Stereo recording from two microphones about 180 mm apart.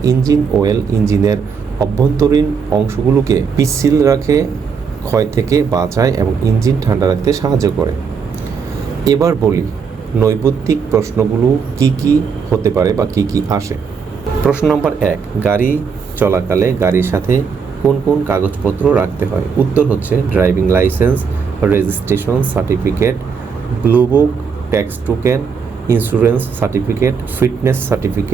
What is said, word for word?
Engine oil ইঞ্জিনের অভ্যন্তরীণ অংশগুলোকে পিচ্ছিল রাখে, ক্ষয় থেকে বাঁচায় এবং ইঞ্জিন ঠান্ডা রাখতে সাহায্য করে। এবার বলি নৈর্ব্যক্তিক প্রশ্নগুলো কি কি হতে পারে বা কি কি আসে। প্রশ্ন নম্বর এক, গাড়ি চলাকালে গাড়ির সাথে কোন কোন কাগজপত্র রাখতে হয়? উত্তর হচ্ছে driving licence, registration certificate, blue book, tax token, insurance certificate, fitness certificate,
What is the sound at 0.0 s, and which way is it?
Speech, 20° right (ahead or behind).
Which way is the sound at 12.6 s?
20° right (ahead or behind).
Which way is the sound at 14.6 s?
5° right (ahead or behind).